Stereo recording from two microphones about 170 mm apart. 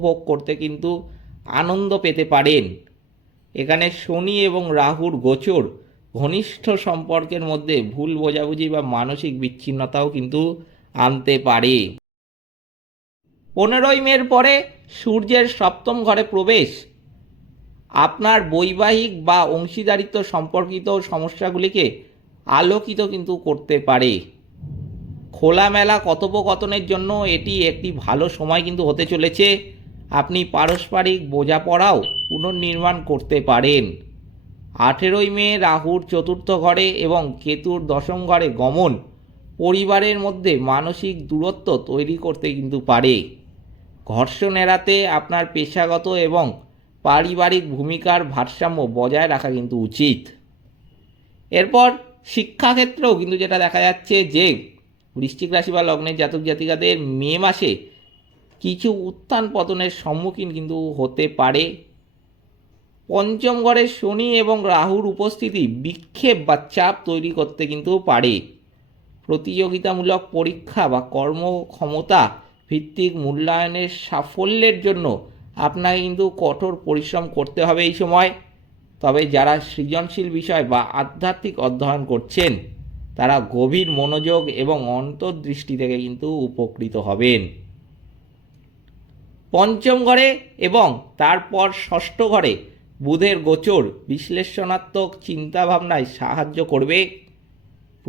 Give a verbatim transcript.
ভোগ করতে কিন্তু আনন্দ পেতে পারেন। এখানে শনি এবং রাহুর গোচর ঘনিষ্ঠ সম্পর্কের মধ্যে ভুল বোঝাবুঝি বা মানসিক বিচ্ছিন্নতাও কিন্তু আনতে পারে। পনেরোই মের পরে সূর্যের সপ্তম ঘরে প্রবেশ আপনার বৈবাহিক বা অংশীদারিত্ব সম্পর্কিত সমস্যাগুলিকে আলোকিত কিন্তু করতে পারে। খোলামেলা কথোপকথনের জন্য এটি একটি ভালো সময় কিন্তু হতে চলেছে। আপনি পারস্পরিক বোঝাপড়াও পুনর্নির্মাণ করতে পারেন। আঠেরোই মে রাহুর চতুর্থ ঘরে এবং কেতুর দশম ঘরে গমন পরিবারের মধ্যে মানসিক দূরত্ব তৈরি করতে কিন্তু পারে। ঘর্ষণ এড়াতে আপনার পেশাগত এবং পারিবারিক ভূমিকার ভারসাম্য বজায় রাখা কিন্তু উচিত। এরপর শিক্ষাক্ষেত্রেও কিন্তু যেটা দেখা যাচ্ছে যে বৃশ্চিক রাশি বা লগ্নের জাতক জাতিকাদের মে মাসে কিছু উত্থান পতনের সম্মুখীন কিন্তু হতে পারে। পঞ্চম ঘরে শনি এবং রাহুর উপস্থিতি বিক্ষেপ বা চাপ তৈরি করতে কিন্তু পারে। প্রতিযোগিতামূলক পরীক্ষা বা কর্মক্ষমতা ভিত্তিক মূল্যায়নের সাফল্যের জন্য আপনাকে কিন্তু কঠোর পরিশ্রম করতে হবে এই সময়। তবে যারা সৃজনশীল বিষয় বা আধ্যাত্মিক অধ্যয়ন করছেন তারা গভীর মনোযোগ এবং অন্তর্দৃষ্টি থেকে কিন্তু উপকৃত হবেন। পঞ্চম ঘরে এবং তারপর ষষ্ঠ ঘরে বুধের গোচর বিশ্লেষণাত্মক চিন্তাভাবনায় সাহায্য করবে।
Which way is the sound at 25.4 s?
35° right (ahead or behind).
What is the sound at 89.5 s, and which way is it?
A man's voice, 40° right (ahead or behind).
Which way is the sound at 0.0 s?
40° right (ahead or behind).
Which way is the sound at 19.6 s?
35° right (ahead or behind).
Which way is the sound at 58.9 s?
35° right (ahead or behind).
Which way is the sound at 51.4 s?
40° right (ahead or behind).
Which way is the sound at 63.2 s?
30° right (ahead or behind).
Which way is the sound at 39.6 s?
35° right (ahead or behind).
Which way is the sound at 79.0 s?
35° right (ahead or behind).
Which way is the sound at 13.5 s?
35° right (ahead or behind).